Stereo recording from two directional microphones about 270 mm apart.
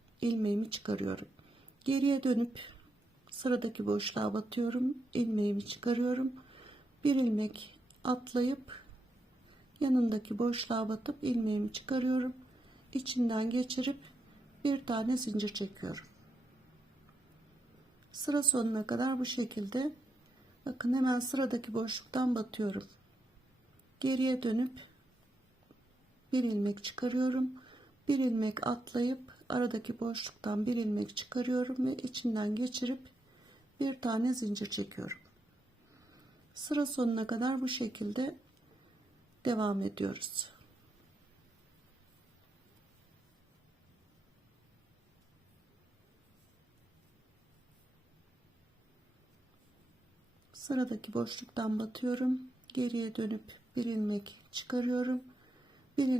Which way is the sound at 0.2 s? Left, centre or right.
Centre.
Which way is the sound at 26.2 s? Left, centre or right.
Centre.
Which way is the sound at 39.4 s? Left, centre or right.
Centre.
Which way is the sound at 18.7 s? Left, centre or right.
Centre.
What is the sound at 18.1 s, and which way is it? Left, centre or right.
Speech, centre.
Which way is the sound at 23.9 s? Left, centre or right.
Centre.